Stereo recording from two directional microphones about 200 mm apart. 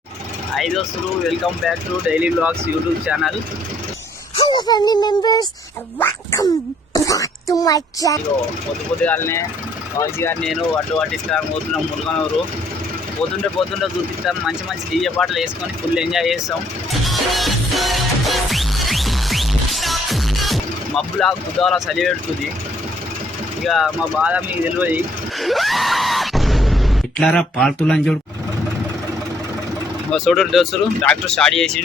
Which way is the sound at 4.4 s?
25° left (ahead or behind).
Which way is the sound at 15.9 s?
5° right (ahead or behind).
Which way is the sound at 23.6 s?
Centre (ahead or behind).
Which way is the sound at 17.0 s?
Centre (ahead or behind).